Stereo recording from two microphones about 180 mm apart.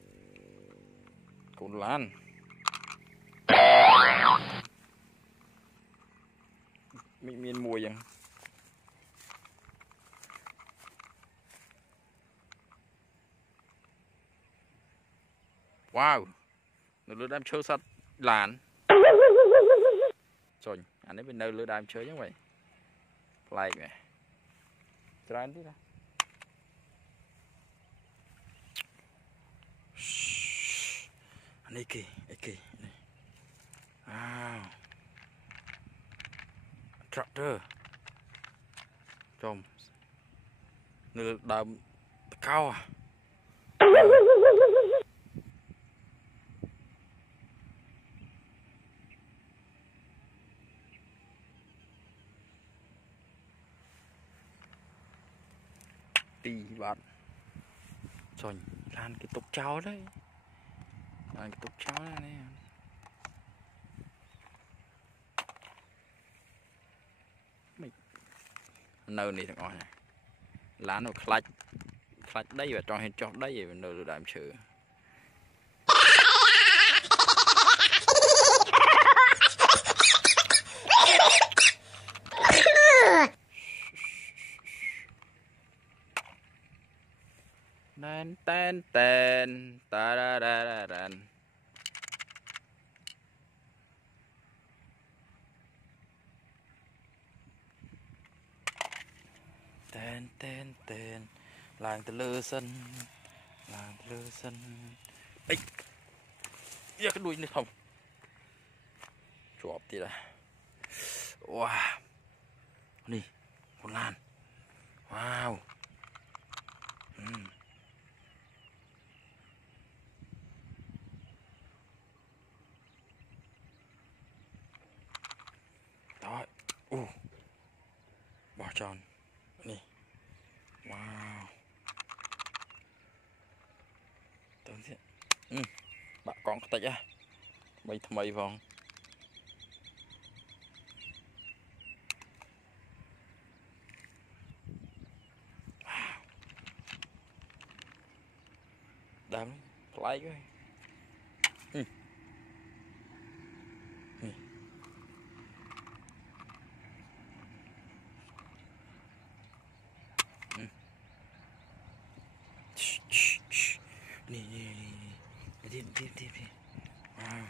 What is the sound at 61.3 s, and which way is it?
Speech, centre (ahead or behind).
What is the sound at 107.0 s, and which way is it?
Speech, centre (ahead or behind).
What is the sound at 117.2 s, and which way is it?
Typing, 10° left (ahead or behind).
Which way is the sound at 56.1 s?
15° left (ahead or behind).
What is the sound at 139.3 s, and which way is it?
Bird, 80° left.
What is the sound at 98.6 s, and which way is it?
Crushing, centre (ahead or behind).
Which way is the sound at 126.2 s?
Centre (ahead or behind).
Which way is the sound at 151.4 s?
Centre (ahead or behind).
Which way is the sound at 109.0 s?
5° left (ahead or behind).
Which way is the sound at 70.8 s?
Centre (ahead or behind).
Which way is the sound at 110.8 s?
10° left (ahead or behind).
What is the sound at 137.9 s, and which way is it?
Speech, centre (ahead or behind).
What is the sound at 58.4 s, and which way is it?
Speech, 5° right (ahead or behind).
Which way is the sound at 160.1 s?
5° right (ahead or behind).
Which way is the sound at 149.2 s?
Centre (ahead or behind).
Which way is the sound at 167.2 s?
Centre (ahead or behind).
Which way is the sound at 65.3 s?
10° right (ahead or behind).